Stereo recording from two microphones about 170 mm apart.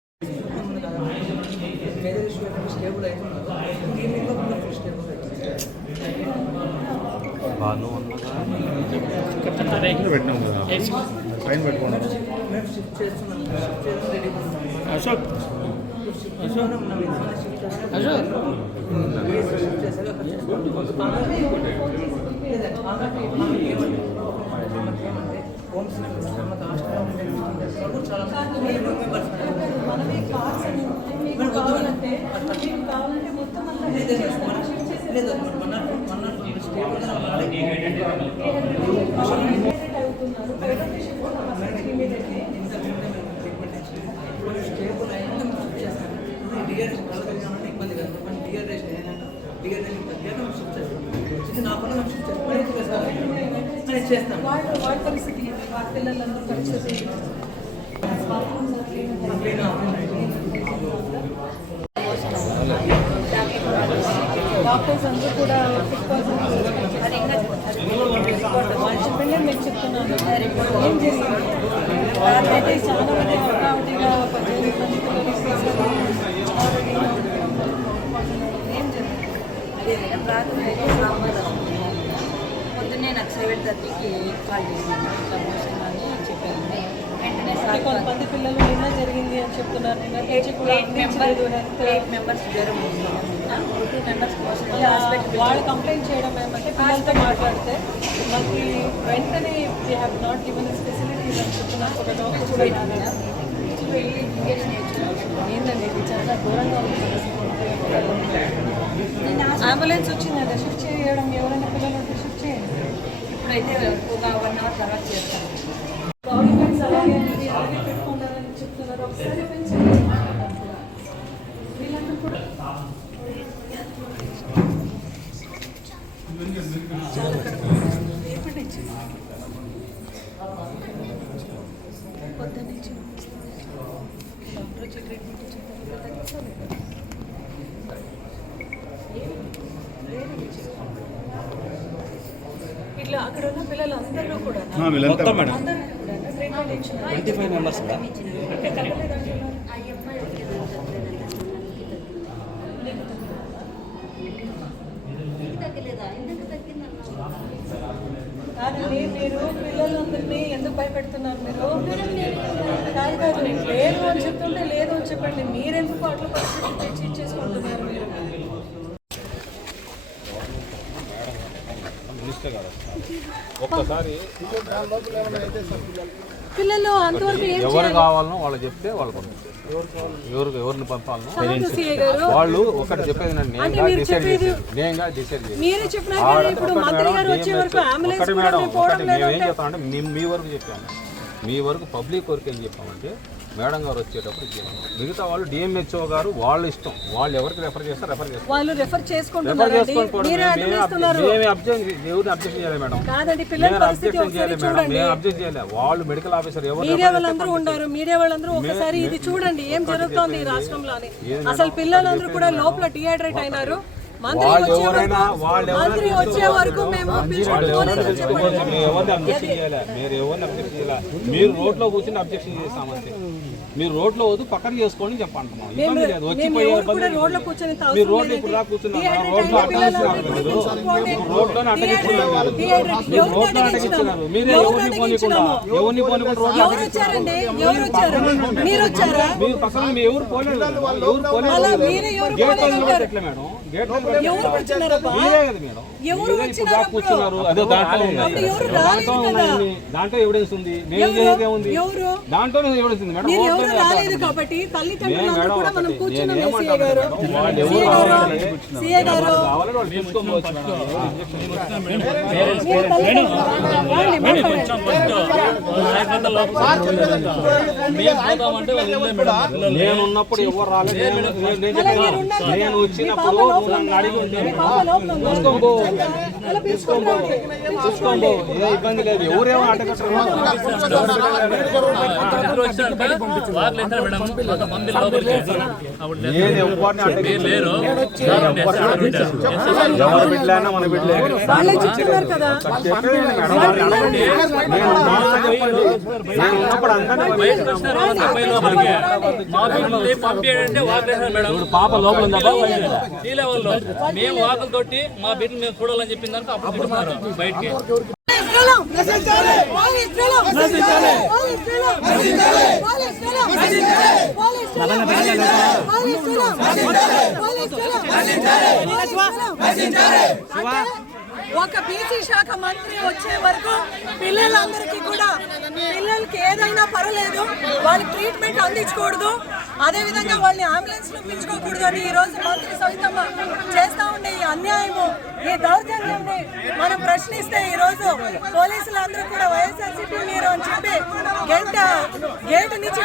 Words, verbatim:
Major issue ఎక్కడ stable అవుతున్నారు క్లీనింగ్లో కూడా స్టేబుల్ అవుతుంది బాను అన్నగా పెట్టినాం కదా పైన పెట్టుకున్నాం మేము షిఫ్ట్ చేస్తున్నాం షిఫ్ట్ చేయడం రెడీ అశోక్ అశోక్ అశోక్ షిఫ్ట్ చేశారు ఏమంటే హోమ్ సిస్టమ్ హాస్టల్ చాలా మెంబర్స్ కావాలంటే మొత్తం లేదు మన మన స్టేబుల్గా స్టేబుల్ అయినా చేస్తాను డిహైడ్రేషన్ కలగడానికి ఇబ్బంది కాదు కానీ డిహైడ్రేషన్ అయినా డిహైడ్రేషన్ తగ్గాక మేము షిఫ్ట్ చేస్తాం ఇది నా పనులు మేము షిఫ్ట్ చేస్తాం నేను చేస్తాను వాళ్ళ పరిస్థితి వాళ్ళ పిల్లలందరూ పరిస్థితి డాక్టర్స్ అందరూ కూడా చెప్పండి మీరు చెప్తున్నాను ఏం జరిగింది అయితే చాలా మంది హడావుడిగా పద్దెనిమిది మంది పిల్లలు ఏం జరిగింది రాత్రి అయితే సాంబార్ పొద్దున్నే నాకు సెవెన్ థర్టీకి కాల్ చేశాను ఇట్లా మోషన్ అని చెప్పాను వెంటనే కొంతమంది పిల్లలు నిన్న జరిగింది అని చెప్తున్నారు నిన్న ఎయిట్ మెంబర్స్ ఎయిట్ మెంబర్స్ జ్వరం ఉంది టూ మెంబర్స్ వాళ్ళు కంప్లైంట్ చేయడం ఏమంటే పిల్లలతో మాట్లాడితే మాకు వెంటనే they have not given facilities అని చెప్తున్నారు ఒక డాక్టర్ కూడా వెళ్ళి ఇంజక్షన్ ఏంటండి ఇది చాలా ఘోరంగా ఉంది అంబులెన్స్ వచ్చింది అదే షిఫ్ట్ చేయడం ఎవరైనా పిల్లలు ఉంటే షిఫ్ట్ చేయండి ఇప్పుడైతే ఒక వన్ అవర్ తర్వాత చేస్తాను గవర్నమెంట్స్ అలాగే అలాగే పెట్టుకున్నారని చెప్తున్నారు ఒకసారి వీళ్ళందరూ కూడా పొద్దున్నే డాక్టర్ వచ్చి ట్రీట్మెంట్ ఇట్లా అక్కడ ఉన్న పిల్లలు అందరూ కూడా ట్వంటీ ఫైవ్ మెంబర్స్ కాదండి మీరు పిల్లలందరినీ ఎందుకు భయపెడుతున్నారు మీరు కాదు కాదు లేదు అని చెప్తుంటే లేదు అని చెప్పండి మీరెందుకు అట్లా పరిస్థితి తెచ్చి ఇచ్చేసుకుంటున్నారు మీరు ఒక్కసారి పిల్లలు అంతవరకు ఎవరు కావాలనో వాళ్ళు చెప్తే వాళ్ళు పంపిస్తారు. ఎవరు ఎవరిని పంపాలనో వాళ్ళు ఒకటి చెప్పేది నేను డిసైడ్ చేసేది నేనుగా డిసైడ్ చేసి మీరే చెప్పినా ఇప్పుడు మంత్రి గారు వచ్చే వరకు అంబులెన్స్ ఒకటి మేడం ఒకటి మేము ఏం చెప్తామంటే మేము మీ వరకు చెప్పాము, మీ వరకు పబ్లిక్ వరకు ఏం చెప్పామంటే మేడం గారు వచ్చేటప్పుడు మిగతా వాళ్ళు డిఎంహెచ్ఓ గారు వాళ్ళ ఇష్టం, వాళ్ళు ఎవరికి రెఫర్ చేస్తారు రెఫర్ చేస్తారు వాళ్ళు రెఫర్ చేసుకుంటున్నారు. మేమే అబ్జెక్షన్ ఎవరిని అబ్జెక్షన్ చేయాలి మేడం, మేము అబ్జెక్షన్ చేయాలి మేడం, మేము అబ్జెక్షన్ చేయాలి. వాళ్ళు మెడికల్ ఆఫీసర్ ఎవరు మీడియా వాళ్ళందరూ ఉన్నారు, మీడియా వాళ్ళందరూ ఒకసారి ఇది చూడండి ఏం జరుగుతోంది ఈ రాష్ట్రంలోని. అసలు పిల్లలందరూ కూడా లోపల డిహైడ్రేట్ అయినారు. మంత్రి వచ్చే వరకు మేము మీరు రోడ్లో కూర్చొని అబ్జెక్షన్ చేస్తామంటే మీరు రోడ్లో వద్దు పక్కన చేసుకోండి చెప్పంటున్నాం. ఇబ్బంది లేదు, వచ్చిపోయే రోడ్లో కూర్చొని మీరు రోడ్లు ఇప్పుడు దా కూర్చున్నారు, రోడ్లో రోడ్లోనే అటగించుకున్నారు, రోడ్లో అటగించుకున్నారు. మీరే ఎవరిని పోనీకుండా ఎవరిని పోనీకుండా రోడ్లో మీరు పక్కన మీ ఎవరు పోలేదు, ఎవరు పోలేదు గేట్ ఎట్లా మేడం, గేట్ మీరే కదా మేడం, ఇప్పుడు దా కూర్చున్నారు. అదే దాంట్లో దాంట్లో ఉన్నాయి, దాంట్లో ఎవిడెన్స్ ఉంది, మేము చేసేది ఏముంది దాంట్లోనే ఎవిడెన్స్ ఉంది మేడం. రాలేదు కాబట్టి తల్లిదండ్రులు కూడా మనం కూర్చున్నాం. సీఏ గారు సీఏ గారు నేను ఉన్నప్పుడు ఎవరు రాలేదు, నేను వచ్చినప్పుడు అడిగి తీసుకోబో తీసుకోబో తీసుకోబో ఏ ఇబ్బంది లేదు. ఎవరేమో అడగట్లేదు ఎవరు బిడ్డలైనా మన బిడ్డలే. నేను ఉన్నప్పుడు పాప లోపల మేము వాకలు కొట్టి మా బిడ్డలు మేము చూడాలని చెప్పిన దానికి అప్పుడు బయటికి ఒక బీసీ శాఖ మంత్రి వచ్చే వరకు పిల్లలందరికీ కూడా పిల్లలకి ఏదైనా పర్వాలేదు వాళ్ళ ట్రీట్మెంట్ అందించకూడదు, అదేవిధంగా వాళ్ళని అంబులెన్స్ లో పిలుచుకోకూడదు అని ఈ రోజు మంత్రి సవితమ్మ చేస్తా ఉండే ఈ అన్యాయము ఈ దౌర్జన్యాన్ని మనం ప్రశ్నిస్తే ఈ రోజు పోలీసులు అందరూ కూడా వైఎస్ఆర్సీపీ మీరు అని చెప్పి గంట గేటు నుంచి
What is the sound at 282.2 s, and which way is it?
Speech, 15° right (ahead or behind).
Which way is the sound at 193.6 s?
25° left (ahead or behind).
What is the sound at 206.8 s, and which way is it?
A man's voice, centre (ahead or behind).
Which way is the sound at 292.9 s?
20° left (ahead or behind).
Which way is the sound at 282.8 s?
Centre (ahead or behind).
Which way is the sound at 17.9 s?
30° left (ahead or behind).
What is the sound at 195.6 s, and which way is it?
Speech, 15° left (ahead or behind).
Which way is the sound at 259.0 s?
40° left (ahead or behind).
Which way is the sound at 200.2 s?
20° left (ahead or behind).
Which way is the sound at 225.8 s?
55° left (ahead or behind).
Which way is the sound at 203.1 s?
10° right (ahead or behind).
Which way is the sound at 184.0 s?
15° left (ahead or behind).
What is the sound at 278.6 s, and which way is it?
Speech, 60° left (ahead or behind).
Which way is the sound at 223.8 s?
50° left (ahead or behind).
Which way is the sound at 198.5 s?
5° right (ahead or behind).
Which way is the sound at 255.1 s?
20° left (ahead or behind).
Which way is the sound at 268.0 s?
75° left (ahead or behind).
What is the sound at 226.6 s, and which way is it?
Speech, 40° left (ahead or behind).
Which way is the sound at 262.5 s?
5° left (ahead or behind).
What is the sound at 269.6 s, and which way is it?
A man's voice, 55° left (ahead or behind).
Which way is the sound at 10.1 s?
55° right (ahead or behind).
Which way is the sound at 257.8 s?
20° left (ahead or behind).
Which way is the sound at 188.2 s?
15° left (ahead or behind).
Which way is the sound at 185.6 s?
Centre (ahead or behind).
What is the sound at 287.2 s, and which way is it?
A man's voice, 5° right (ahead or behind).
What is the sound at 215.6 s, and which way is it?
A man's voice, centre (ahead or behind).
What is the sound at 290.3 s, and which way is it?
A man's voice, 5° left (ahead or behind).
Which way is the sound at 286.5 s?
10° left (ahead or behind).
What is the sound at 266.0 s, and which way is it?
Speech, 5° left (ahead or behind).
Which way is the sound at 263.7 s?
Centre (ahead or behind).